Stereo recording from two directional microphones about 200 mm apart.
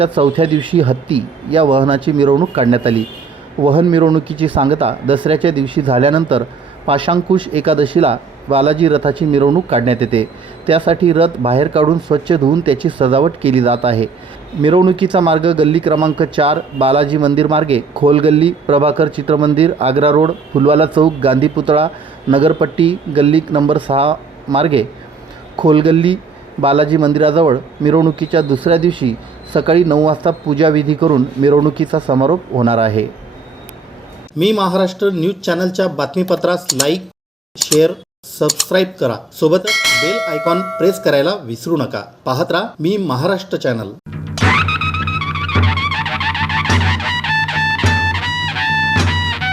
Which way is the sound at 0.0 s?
25° right (ahead or behind).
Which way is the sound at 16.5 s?
30° right (ahead or behind).